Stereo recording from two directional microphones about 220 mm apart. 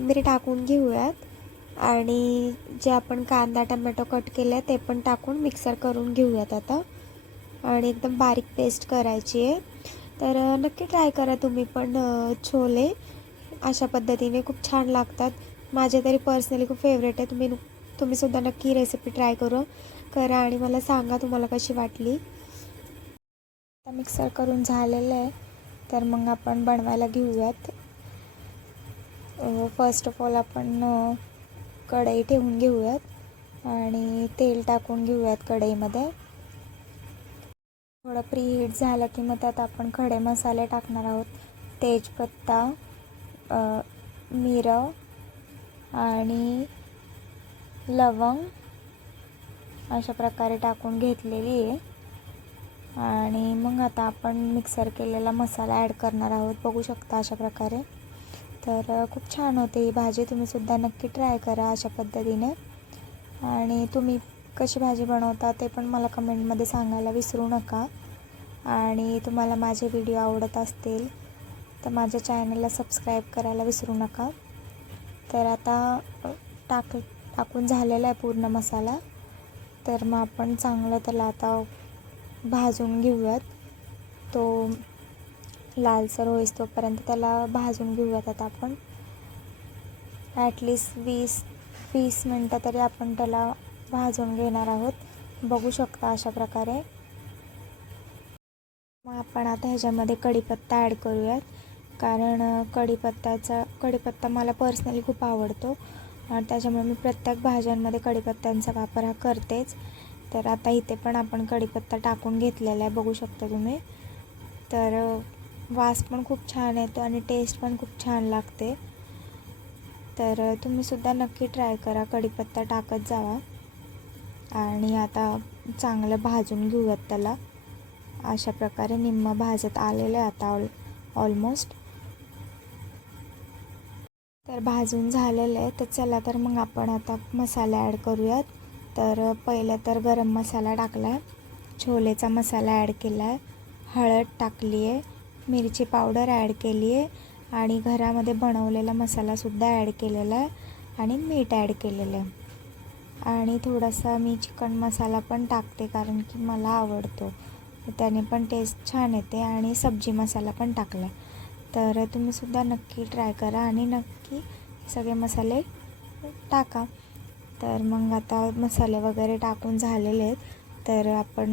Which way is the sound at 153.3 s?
35° left (ahead or behind).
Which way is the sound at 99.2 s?
35° left (ahead or behind).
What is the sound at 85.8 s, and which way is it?
A woman's voice, 35° left (ahead or behind).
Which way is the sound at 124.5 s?
40° left (ahead or behind).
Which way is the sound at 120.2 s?
40° left (ahead or behind).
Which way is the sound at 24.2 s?
40° left (ahead or behind).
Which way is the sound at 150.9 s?
40° left (ahead or behind).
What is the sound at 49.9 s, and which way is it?
A woman's voice, 30° left (ahead or behind).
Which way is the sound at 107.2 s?
40° left (ahead or behind).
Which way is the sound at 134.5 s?
40° left (ahead or behind).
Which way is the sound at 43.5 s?
30° left (ahead or behind).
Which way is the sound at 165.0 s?
35° left (ahead or behind).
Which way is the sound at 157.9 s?
35° left (ahead or behind).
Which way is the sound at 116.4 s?
40° left (ahead or behind).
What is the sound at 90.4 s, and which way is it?
A woman's voice, 35° left (ahead or behind).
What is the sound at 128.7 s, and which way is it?
A woman's voice, 35° left (ahead or behind).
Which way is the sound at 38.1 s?
40° left (ahead or behind).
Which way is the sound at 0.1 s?
35° left (ahead or behind).